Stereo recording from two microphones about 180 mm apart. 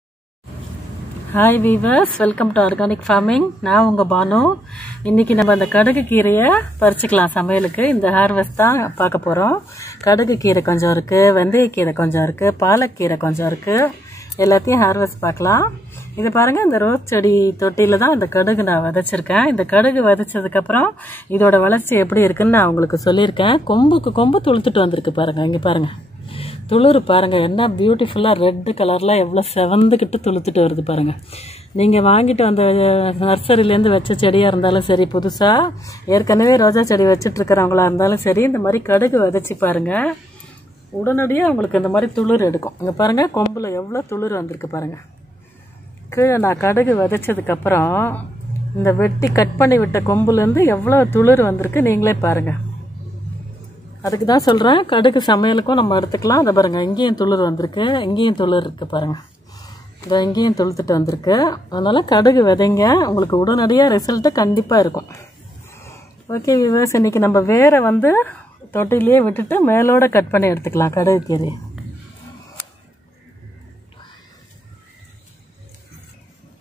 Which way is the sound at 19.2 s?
5° left (ahead or behind).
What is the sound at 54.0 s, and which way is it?
A woman's voice, 20° left (ahead or behind).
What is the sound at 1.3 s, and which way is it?
A woman's voice, 10° left (ahead or behind).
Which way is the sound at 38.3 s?
15° left (ahead or behind).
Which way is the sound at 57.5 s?
25° left (ahead or behind).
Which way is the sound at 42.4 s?
15° left (ahead or behind).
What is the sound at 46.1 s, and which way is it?
A woman's voice, 15° left (ahead or behind).